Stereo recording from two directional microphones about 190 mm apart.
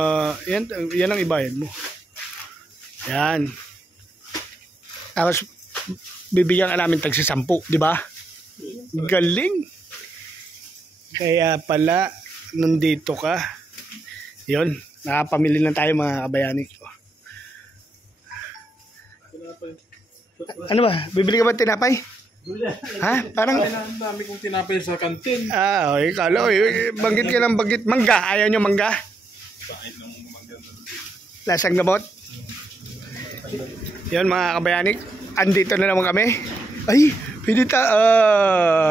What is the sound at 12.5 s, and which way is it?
Speech, centre (ahead or behind).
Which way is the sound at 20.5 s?
25° left (ahead or behind).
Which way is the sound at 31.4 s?
15° left (ahead or behind).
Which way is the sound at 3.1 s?
5° left (ahead or behind).